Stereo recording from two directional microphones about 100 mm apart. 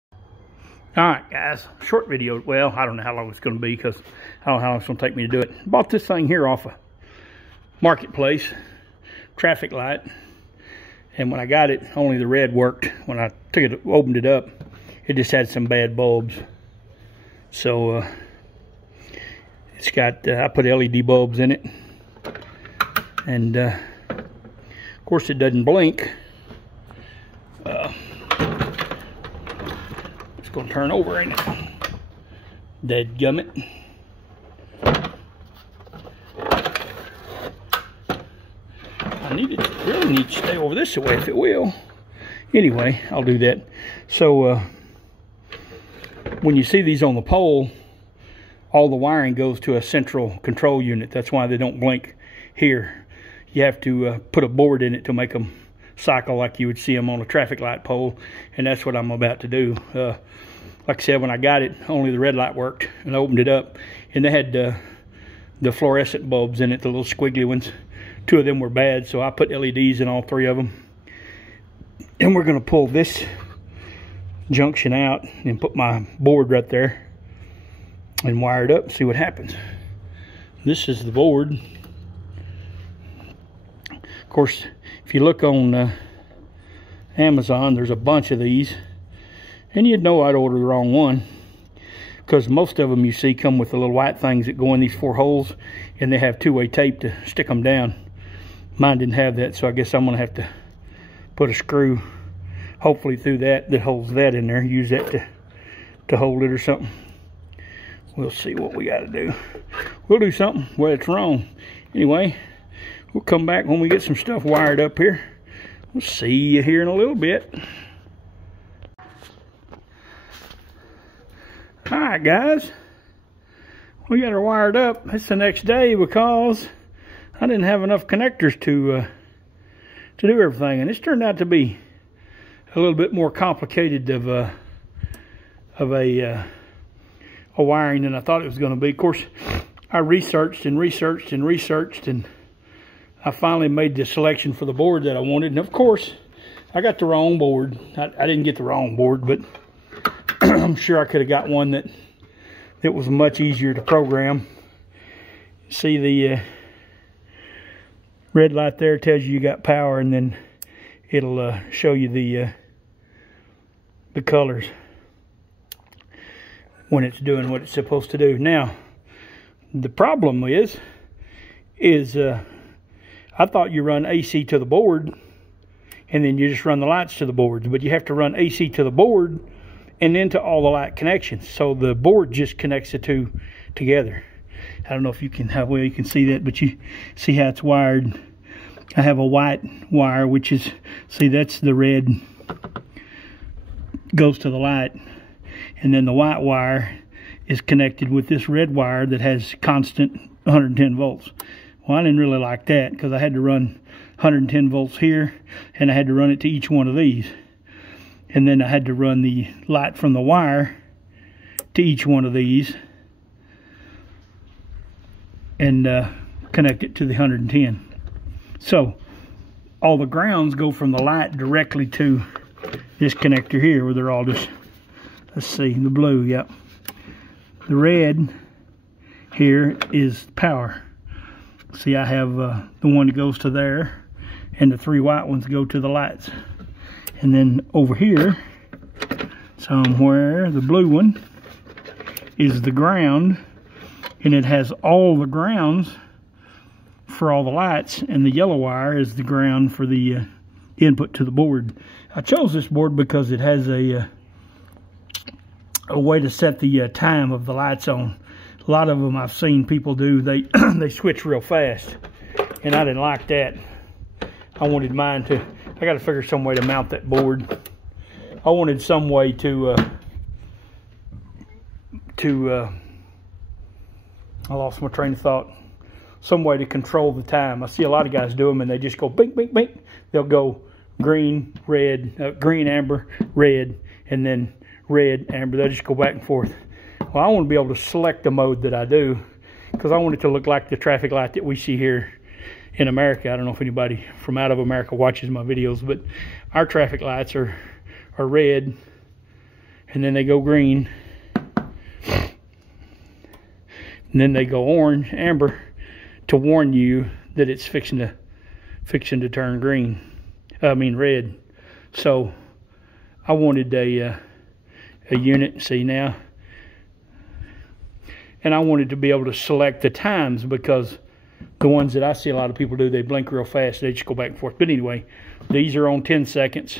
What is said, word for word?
All right, guys, short video. Well, I don't know how long it's going to be because I don't know how long it's going to take me to do it. Bought this thing here off a Marketplace, traffic light. And when I got it, only the red worked. When I took it, opened it up, it just had some bad bulbs. So uh, it's got, uh, I put L E D bulbs in it. And uh, of course it doesn't blink. Uh, it's going to turn over in it. Dadgummit. I need it, really need to stay over this way if it will. Anyway, I'll do that. So uh, when you see these on the pole, all the wiring goes to a central control unit. That's why they don't blink here. You have to uh, put a board in it to make them cycle like you would see them on a traffic light pole, and that's what I'm about to do. Uh, like I said, when I got it, only the red light worked, and I opened it up, and they had uh, the fluorescent bulbs in it, the little squiggly ones. Two of them were bad, so I put L E Ds in all three of them. And we're going to pull this junction out and put my board right there and wire it up and see what happens. This is the board. Of course, if you look on uh, Amazon, there's a bunch of these. And you'd know I'd order the wrong one, because most of them you see come with the little white things that go in these four holes, and they have two-way tape to stick them down. Mine didn't have that, so I guess I'm going to have to put a screw, hopefully through that, that holds that in there. Use that to, to hold it or something. We'll see what we got to do. We'll do something where it's wrong. Anyway, we'll come back when we get some stuff wired up here. We'll see you here in a little bit. Alright, guys. We got her wired up. It's the next day because I didn't have enough connectors to uh, to do everything, and this turned out to be a little bit more complicated of a of a, uh, a wiring than I thought it was going to be. Of course, I researched and researched and researched, and I finally made the selection for the board that I wanted. And of course, I got the wrong board. I, I didn't get the wrong board, but I'm sure I could have got one that that was much easier to program. See the uh, red light there tells you you got power, and then it'll uh, show you the uh, the colors when it's doing what it's supposed to do. Now, the problem is, is uh, I thought you run A C to the board and then you just run the lights to the boards, but you have to run A C to the board and then to all the light connections. So the board just connects the two together. I don't know if you can, how well you can see that, but you see how it's wired. I have a white wire, which is, see, that's the red, goes to the light. And then the white wire is connected with this red wire that has constant one hundred ten volts. Well, I didn't really like that because I had to run one hundred ten volts here, and I had to run it to each one of these. And then I had to run the light from the wire to each one of these and uh, connect it to the one hundred ten. So all the grounds go from the light directly to this connector here, where they're all just, let's see, the blue, yep. The red here is power. See, I have uh, the one that goes to there, and the three white ones go to the lights. And then over here, somewhere, the blue one is the ground, and it has all the grounds for all the lights, and the yellow wire is the ground for the uh, input to the board. I chose this board because it has a uh, a way to set the uh, time of the lights on. A lot of them I've seen people do, they they switch real fast, and I didn't like that. I wanted mine to, I got to figure some way to mount that board. I wanted some way to uh, to uh, I lost my train of thought. Some way to control the time. I see a lot of guys do them, and they just go bink, bink, bink. They'll go green, red, uh, green, amber, red, and then red, amber. They'll just go back and forth. Well, I want to be able to select the mode that I do, because I want it to look like the traffic light that we see here in America. I don't know if anybody from out of America watches my videos, but our traffic lights are are red, and then they go green, and then they go orange, amber, to warn you that it's fixing to fixing to turn green. I mean red. So I wanted a uh, a unit. See now. And I wanted to be able to select the times, because the ones that I see a lot of people do, they blink real fast. They just go back and forth. But anyway, these are on ten seconds.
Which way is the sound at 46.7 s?
50° left (ahead or behind).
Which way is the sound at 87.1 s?
50° left (ahead or behind).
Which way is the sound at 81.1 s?
65° left (ahead or behind).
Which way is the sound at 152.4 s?
35° left (ahead or behind).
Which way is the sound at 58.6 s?
25° left (ahead or behind).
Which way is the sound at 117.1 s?
5° left (ahead or behind).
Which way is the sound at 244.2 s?
15° left (ahead or behind).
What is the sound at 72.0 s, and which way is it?
A man's voice, 25° left (ahead or behind).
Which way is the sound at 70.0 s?
25° left (ahead or behind).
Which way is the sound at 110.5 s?
50° left (ahead or behind).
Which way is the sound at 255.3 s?
35° left (ahead or behind).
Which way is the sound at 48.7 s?
40° left (ahead or behind).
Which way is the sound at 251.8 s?
35° left (ahead or behind).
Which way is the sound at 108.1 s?
35° left (ahead or behind).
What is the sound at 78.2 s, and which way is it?
A man's voice, 30° left (ahead or behind).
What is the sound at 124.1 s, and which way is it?
A man's voice, 20° left (ahead or behind).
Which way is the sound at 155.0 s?
20° left (ahead or behind).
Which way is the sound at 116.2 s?
35° left (ahead or behind).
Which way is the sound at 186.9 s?
Centre (ahead or behind).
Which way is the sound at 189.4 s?
5° left (ahead or behind).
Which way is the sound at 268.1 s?
40° left (ahead or behind).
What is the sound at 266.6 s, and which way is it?
Speech, 30° left (ahead or behind).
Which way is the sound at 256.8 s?
35° left (ahead or behind).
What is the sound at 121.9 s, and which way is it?
Speech, 25° left (ahead or behind).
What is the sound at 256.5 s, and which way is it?
Speech, 40° left (ahead or behind).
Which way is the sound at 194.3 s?
15° right (ahead or behind).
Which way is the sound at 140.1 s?
20° left (ahead or behind).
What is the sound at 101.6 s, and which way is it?
A man's voice, 25° left (ahead or behind).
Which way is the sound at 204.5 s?
15° left (ahead or behind).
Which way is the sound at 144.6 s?
50° left (ahead or behind).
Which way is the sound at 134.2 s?
15° left (ahead or behind).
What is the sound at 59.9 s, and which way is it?
Speech, 35° left (ahead or behind).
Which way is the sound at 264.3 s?
35° left (ahead or behind).